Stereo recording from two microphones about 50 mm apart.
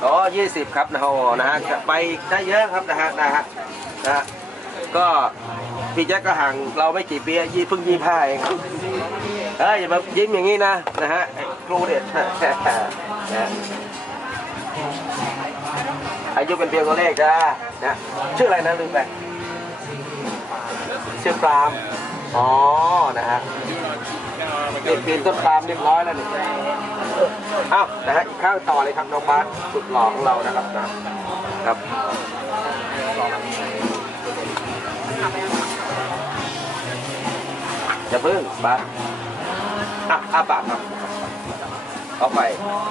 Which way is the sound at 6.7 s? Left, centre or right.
Right.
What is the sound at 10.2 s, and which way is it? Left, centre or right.
Speech, right.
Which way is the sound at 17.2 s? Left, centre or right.
Centre.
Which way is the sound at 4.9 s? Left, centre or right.
Right.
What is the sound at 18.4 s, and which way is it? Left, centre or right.
A man's voice, centre.